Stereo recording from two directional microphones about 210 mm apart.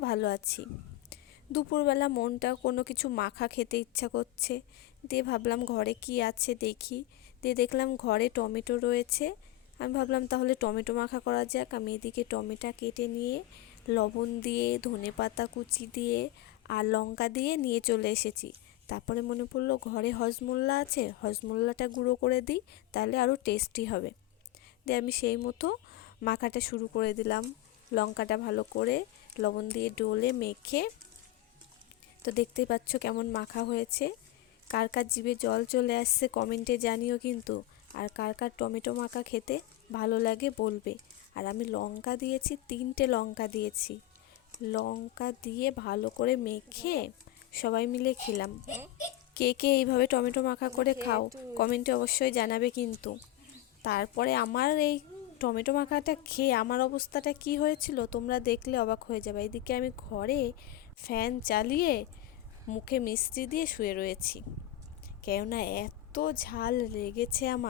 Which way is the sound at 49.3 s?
50° left (ahead or behind).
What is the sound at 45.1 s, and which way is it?
Speech, 50° left (ahead or behind).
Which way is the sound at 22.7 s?
50° left (ahead or behind).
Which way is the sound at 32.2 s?
50° left (ahead or behind).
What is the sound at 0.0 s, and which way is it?
A woman's voice, 50° left (ahead or behind).